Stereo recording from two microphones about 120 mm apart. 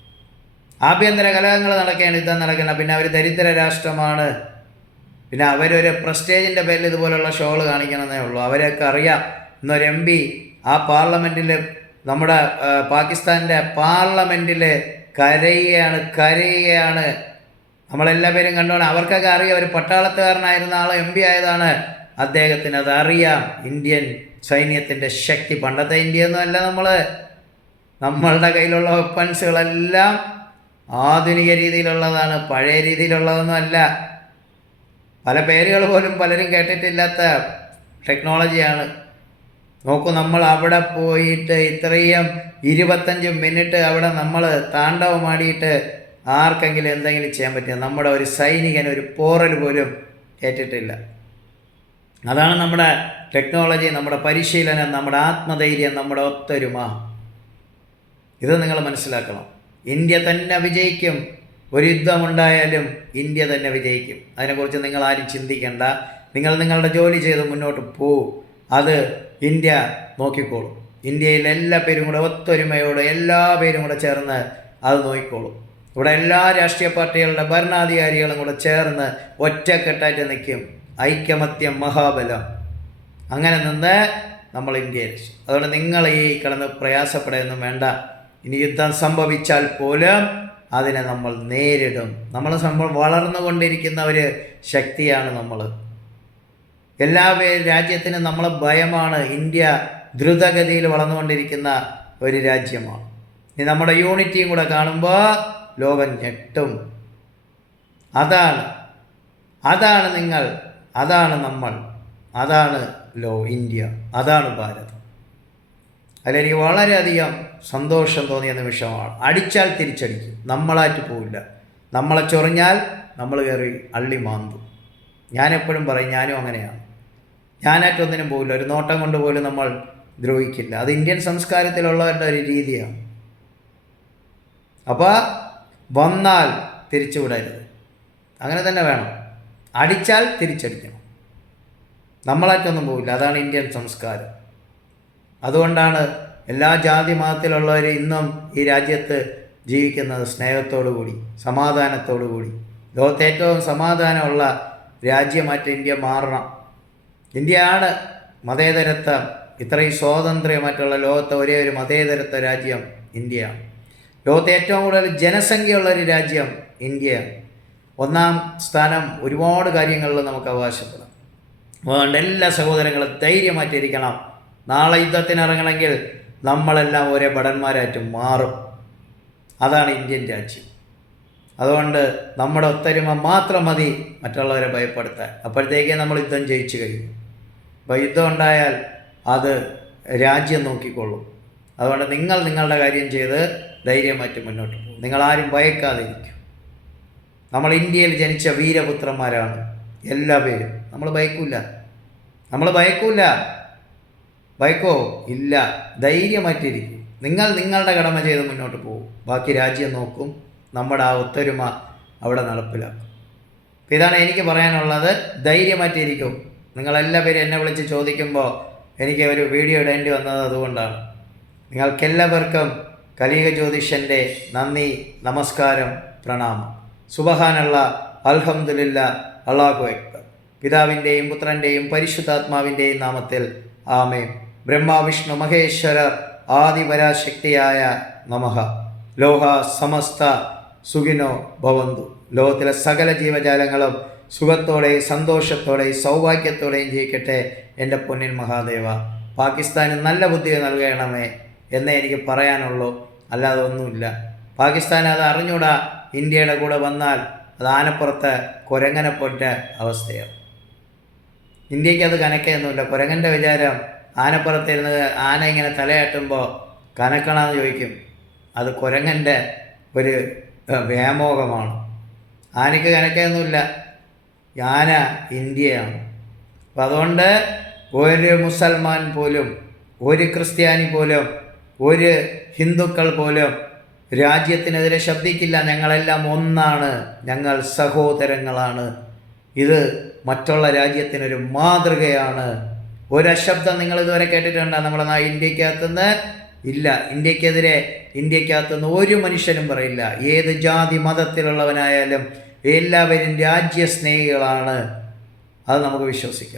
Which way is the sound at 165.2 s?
30° left (ahead or behind).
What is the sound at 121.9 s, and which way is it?
Speech, 30° left (ahead or behind).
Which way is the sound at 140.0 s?
25° left (ahead or behind).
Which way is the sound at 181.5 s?
30° left (ahead or behind).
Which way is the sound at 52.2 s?
30° left (ahead or behind).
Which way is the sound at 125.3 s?
25° left (ahead or behind).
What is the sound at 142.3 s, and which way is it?
Speech, 30° left (ahead or behind).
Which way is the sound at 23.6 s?
25° left (ahead or behind).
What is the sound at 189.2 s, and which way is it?
A man's voice, 30° left (ahead or behind).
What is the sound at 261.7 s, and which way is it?
Speech, 25° left (ahead or behind).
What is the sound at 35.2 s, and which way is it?
A man's voice, 25° left (ahead or behind).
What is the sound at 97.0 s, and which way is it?
A man's voice, 25° left (ahead or behind).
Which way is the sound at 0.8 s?
25° left (ahead or behind).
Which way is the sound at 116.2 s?
25° left (ahead or behind).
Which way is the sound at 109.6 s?
30° left (ahead or behind).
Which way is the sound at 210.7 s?
25° left (ahead or behind).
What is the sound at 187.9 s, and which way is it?
A man's voice, 30° left (ahead or behind).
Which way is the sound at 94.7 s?
20° left (ahead or behind).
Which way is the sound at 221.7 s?
25° left (ahead or behind).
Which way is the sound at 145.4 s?
30° left (ahead or behind).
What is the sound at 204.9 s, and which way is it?
A man's voice, 25° left (ahead or behind).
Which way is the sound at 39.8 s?
30° left (ahead or behind).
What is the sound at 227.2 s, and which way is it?
A man's voice, 25° left (ahead or behind).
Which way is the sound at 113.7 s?
25° left (ahead or behind).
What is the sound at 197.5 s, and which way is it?
A man's voice, 30° left (ahead or behind).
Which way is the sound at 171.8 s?
30° left (ahead or behind).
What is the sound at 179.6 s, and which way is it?
A man's voice, 25° left (ahead or behind).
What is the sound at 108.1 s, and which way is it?
Speech, 30° left (ahead or behind).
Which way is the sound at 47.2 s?
25° left (ahead or behind).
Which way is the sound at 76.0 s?
25° left (ahead or behind).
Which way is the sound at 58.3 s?
25° left (ahead or behind).